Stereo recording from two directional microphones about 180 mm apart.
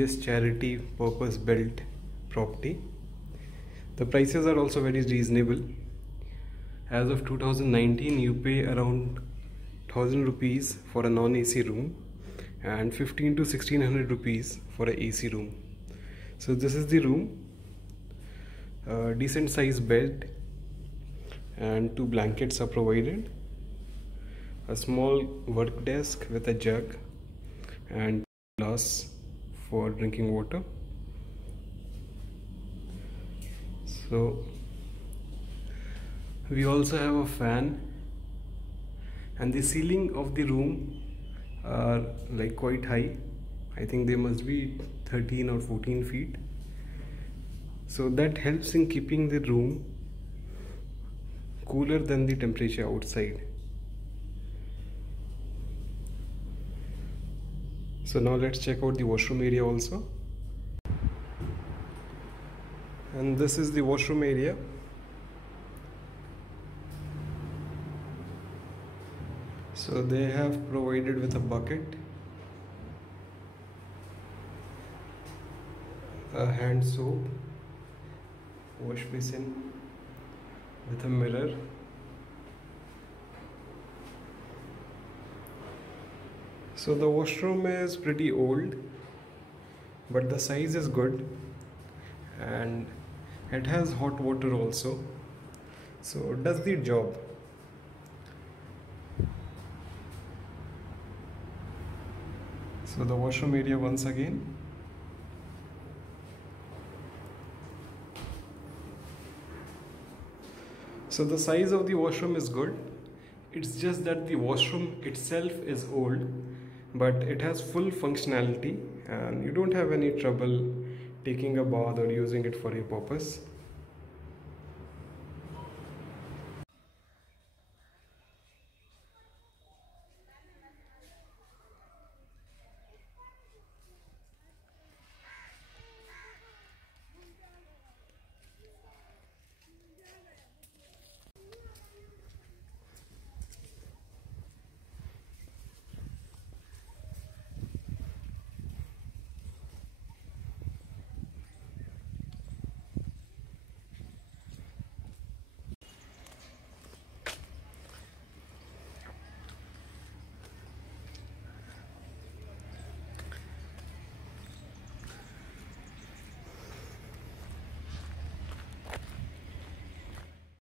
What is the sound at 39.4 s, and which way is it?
Speech, 15° left (ahead or behind).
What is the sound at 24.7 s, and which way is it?
Speech, 5° left (ahead or behind).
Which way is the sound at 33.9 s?
10° left (ahead or behind).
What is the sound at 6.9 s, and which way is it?
Speech, 10° left (ahead or behind).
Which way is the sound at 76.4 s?
5° left (ahead or behind).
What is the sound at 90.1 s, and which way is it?
A man's voice, 5° right (ahead or behind).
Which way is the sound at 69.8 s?
Centre (ahead or behind).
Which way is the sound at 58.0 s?
5° left (ahead or behind).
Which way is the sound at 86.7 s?
5° right (ahead or behind).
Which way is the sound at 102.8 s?
Centre (ahead or behind).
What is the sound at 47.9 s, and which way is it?
Speech, 10° left (ahead or behind).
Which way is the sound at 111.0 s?
5° left (ahead or behind).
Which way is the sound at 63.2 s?
5° right (ahead or behind).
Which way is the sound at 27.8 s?
5° left (ahead or behind).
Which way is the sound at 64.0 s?
5° right (ahead or behind).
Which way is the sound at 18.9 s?
5° left (ahead or behind).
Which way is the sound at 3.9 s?
5° left (ahead or behind).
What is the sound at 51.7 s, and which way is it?
Speech, 10° left (ahead or behind).